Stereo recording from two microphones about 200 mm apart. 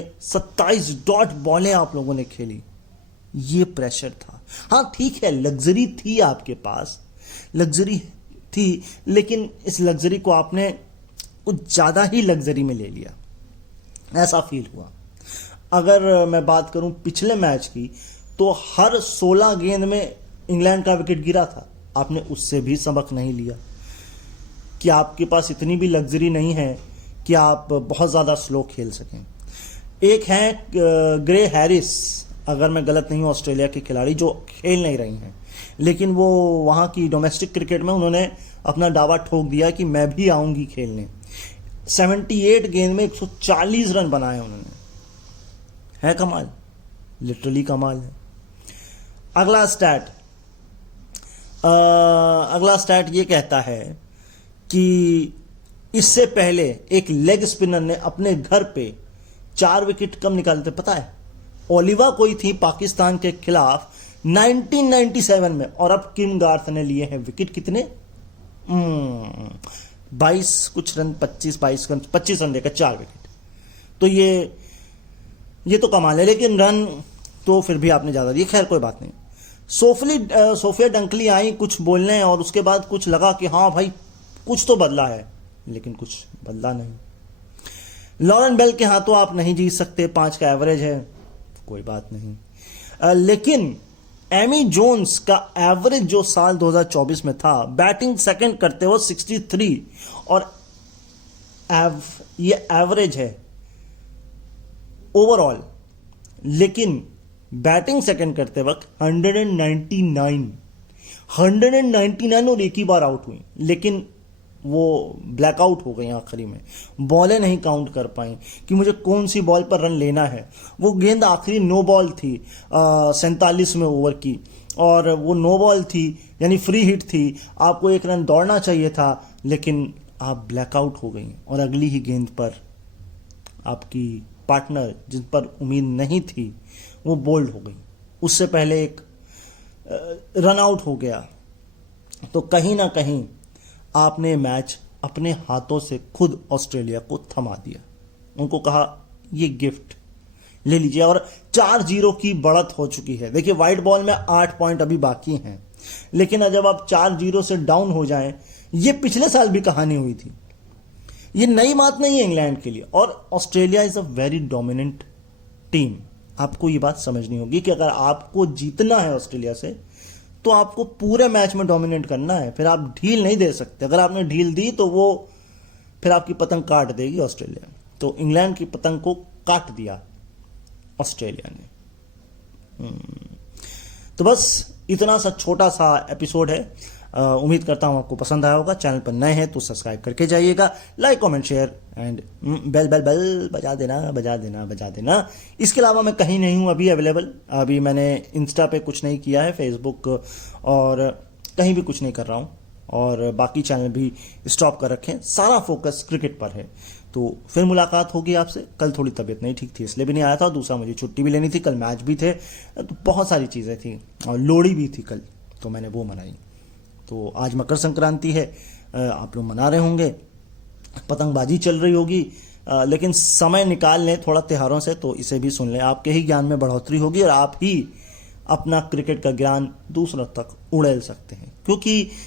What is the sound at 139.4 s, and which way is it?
A man's voice, 45° left (ahead or behind).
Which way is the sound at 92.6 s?
50° left (ahead or behind).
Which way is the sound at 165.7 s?
50° left (ahead or behind).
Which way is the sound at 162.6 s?
45° left (ahead or behind).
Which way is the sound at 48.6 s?
45° left (ahead or behind).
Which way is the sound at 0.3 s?
50° left (ahead or behind).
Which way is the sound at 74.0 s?
50° left (ahead or behind).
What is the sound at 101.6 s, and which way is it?
Speech, 45° left (ahead or behind).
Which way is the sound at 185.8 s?
50° left (ahead or behind).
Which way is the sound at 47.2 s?
50° left (ahead or behind).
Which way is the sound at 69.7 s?
50° left (ahead or behind).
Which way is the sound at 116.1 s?
50° left (ahead or behind).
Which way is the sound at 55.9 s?
50° left (ahead or behind).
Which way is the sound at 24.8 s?
50° left (ahead or behind).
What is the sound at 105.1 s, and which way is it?
Speech, 45° left (ahead or behind).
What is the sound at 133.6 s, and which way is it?
Speech, 45° left (ahead or behind).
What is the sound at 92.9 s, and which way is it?
Speech, 55° left (ahead or behind).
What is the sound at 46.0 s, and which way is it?
A man's voice, 55° left (ahead or behind).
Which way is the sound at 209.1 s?
45° left (ahead or behind).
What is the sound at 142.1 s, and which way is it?
A man's voice, 45° left (ahead or behind).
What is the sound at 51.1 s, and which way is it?
Speech, 50° left (ahead or behind).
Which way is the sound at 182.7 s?
45° left (ahead or behind).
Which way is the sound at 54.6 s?
55° left (ahead or behind).